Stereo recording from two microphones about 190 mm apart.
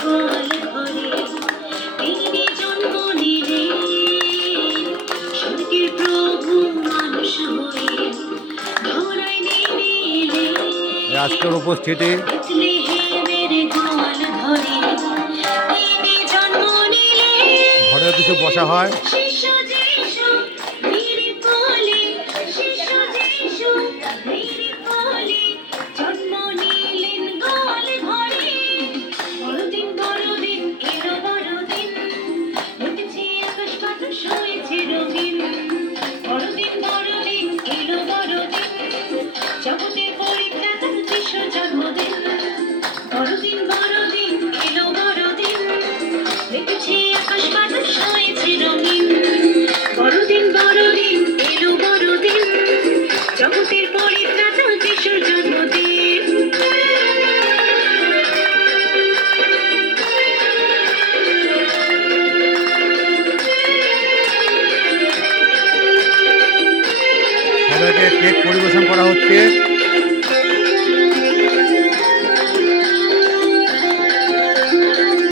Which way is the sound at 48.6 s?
35° right (ahead or behind).